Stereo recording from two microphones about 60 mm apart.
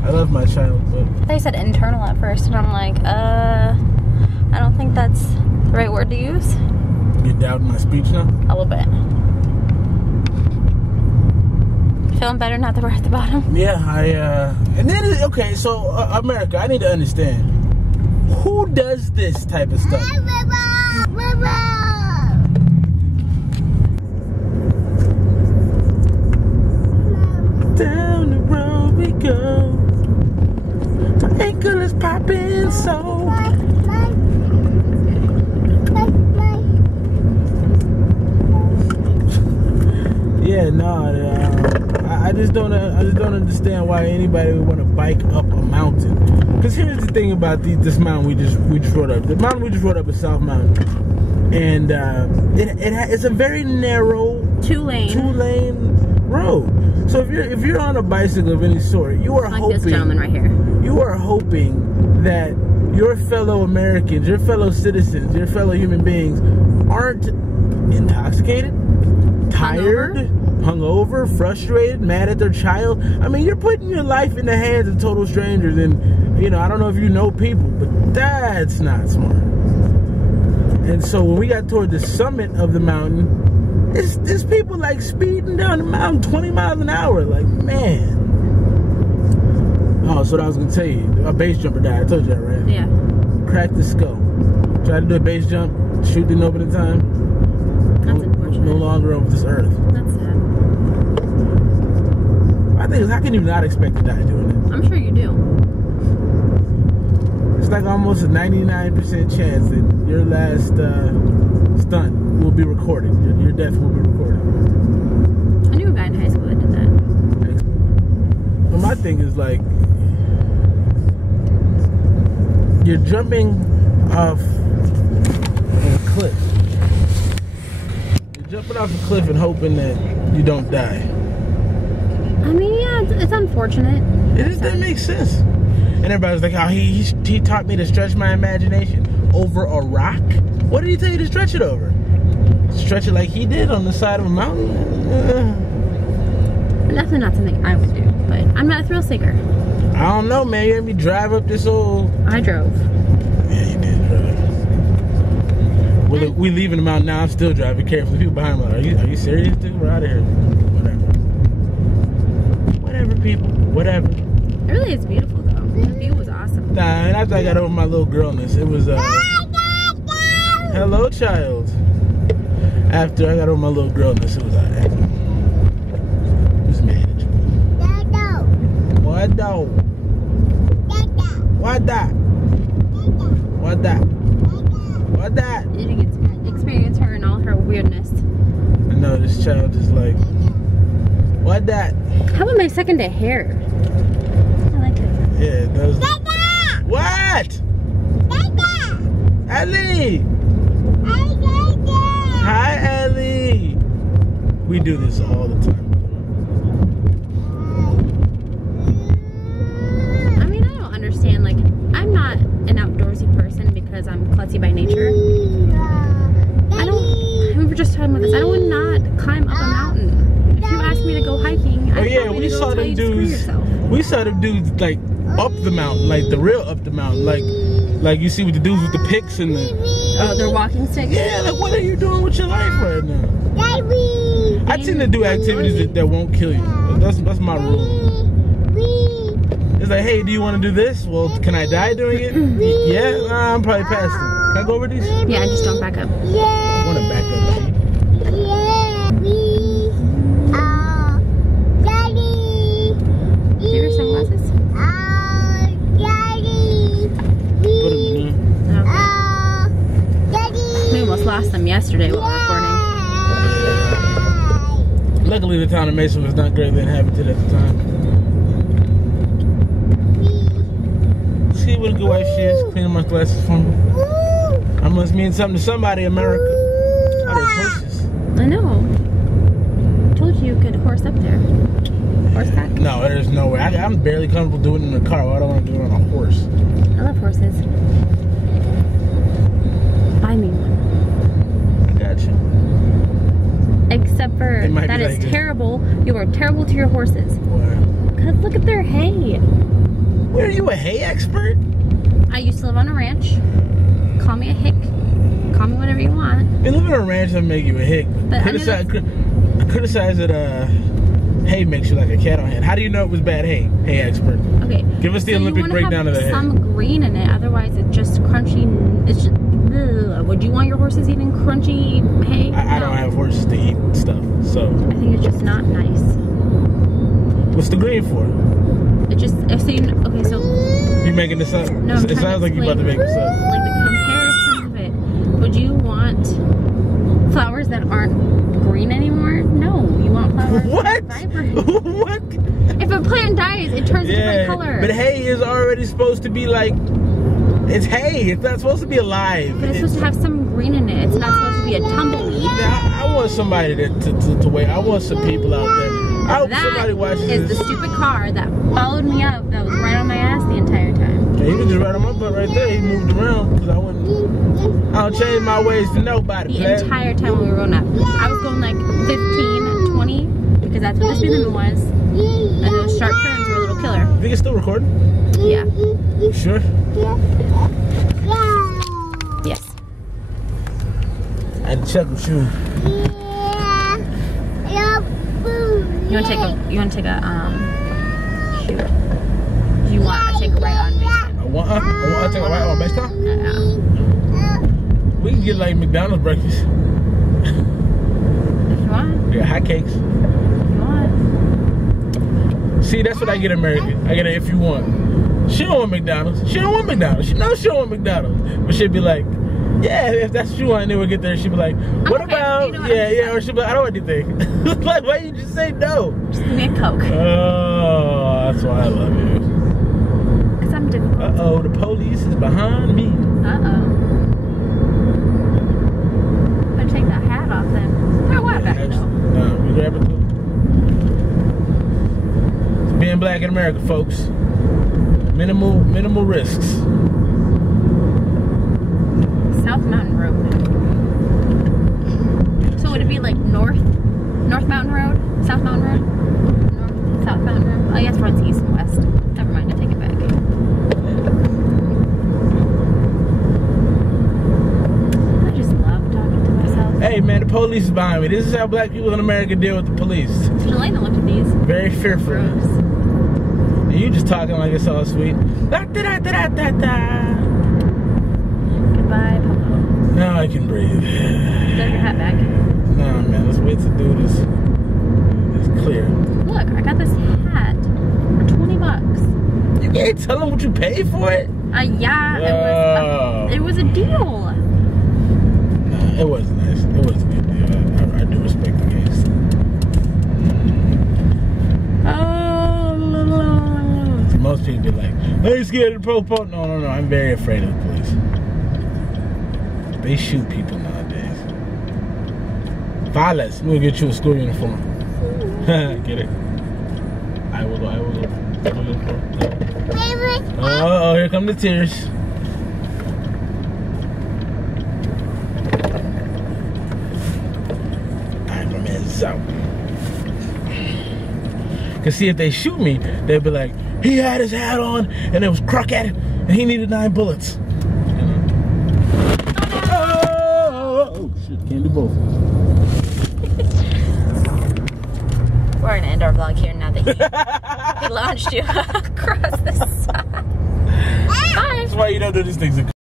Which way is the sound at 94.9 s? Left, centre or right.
Right.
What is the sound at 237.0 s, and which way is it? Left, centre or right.
Speech, centre.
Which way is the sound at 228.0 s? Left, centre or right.
Left.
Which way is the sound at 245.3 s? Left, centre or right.
Centre.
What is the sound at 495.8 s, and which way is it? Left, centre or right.
Speech, left.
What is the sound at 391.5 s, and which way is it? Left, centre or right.
Speech, centre.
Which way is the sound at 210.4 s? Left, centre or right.
Centre.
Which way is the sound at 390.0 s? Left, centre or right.
Centre.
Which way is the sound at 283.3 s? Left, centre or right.
Left.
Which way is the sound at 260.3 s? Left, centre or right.
Centre.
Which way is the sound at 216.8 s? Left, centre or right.
Centre.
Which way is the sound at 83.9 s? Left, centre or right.
Right.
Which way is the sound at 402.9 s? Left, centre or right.
Centre.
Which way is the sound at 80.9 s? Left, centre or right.
Right.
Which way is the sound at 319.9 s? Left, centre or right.
Centre.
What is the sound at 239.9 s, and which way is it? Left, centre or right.
Speech, centre.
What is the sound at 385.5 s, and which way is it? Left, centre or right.
Vehicle, centre.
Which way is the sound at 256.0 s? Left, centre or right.
Centre.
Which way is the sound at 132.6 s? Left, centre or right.
Centre.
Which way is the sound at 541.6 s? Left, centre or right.
Centre.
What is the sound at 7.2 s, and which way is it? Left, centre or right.
Speech, right.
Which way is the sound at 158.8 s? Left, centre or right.
Centre.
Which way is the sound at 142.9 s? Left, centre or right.
Centre.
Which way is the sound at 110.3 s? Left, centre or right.
Right.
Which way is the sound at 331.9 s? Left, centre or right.
Centre.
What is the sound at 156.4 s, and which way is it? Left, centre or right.
Speech, centre.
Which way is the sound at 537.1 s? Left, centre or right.
Left.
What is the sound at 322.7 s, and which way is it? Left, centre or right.
Speech, centre.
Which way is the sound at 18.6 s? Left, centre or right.
Right.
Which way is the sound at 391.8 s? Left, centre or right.
Centre.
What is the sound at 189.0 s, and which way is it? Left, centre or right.
Speech, centre.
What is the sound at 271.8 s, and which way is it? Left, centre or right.
Speech, centre.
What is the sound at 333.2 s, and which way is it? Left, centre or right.
Police car, centre.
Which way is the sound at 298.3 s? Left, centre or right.
Right.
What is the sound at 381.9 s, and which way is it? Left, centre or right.
Speech, centre.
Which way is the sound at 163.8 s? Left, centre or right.
Centre.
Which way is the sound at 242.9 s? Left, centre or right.
Centre.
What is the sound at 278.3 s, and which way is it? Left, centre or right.
Vehicle, centre.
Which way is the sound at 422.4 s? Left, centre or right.
Centre.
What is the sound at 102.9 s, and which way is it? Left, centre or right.
Speech, right.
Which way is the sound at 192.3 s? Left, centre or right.
Right.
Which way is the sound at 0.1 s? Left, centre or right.
Right.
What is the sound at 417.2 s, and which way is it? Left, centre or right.
Vehicle, centre.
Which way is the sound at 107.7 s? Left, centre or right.
Right.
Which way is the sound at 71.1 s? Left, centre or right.
Right.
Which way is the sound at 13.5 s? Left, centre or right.
Right.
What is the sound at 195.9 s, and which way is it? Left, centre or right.
Speech, centre.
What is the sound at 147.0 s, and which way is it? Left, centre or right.
A woman's voice, centre.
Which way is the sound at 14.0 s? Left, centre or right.
Right.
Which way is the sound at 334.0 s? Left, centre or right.
Centre.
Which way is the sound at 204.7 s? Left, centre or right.
Centre.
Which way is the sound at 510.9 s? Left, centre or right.
Centre.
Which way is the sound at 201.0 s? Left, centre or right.
Centre.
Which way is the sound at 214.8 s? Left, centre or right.
Centre.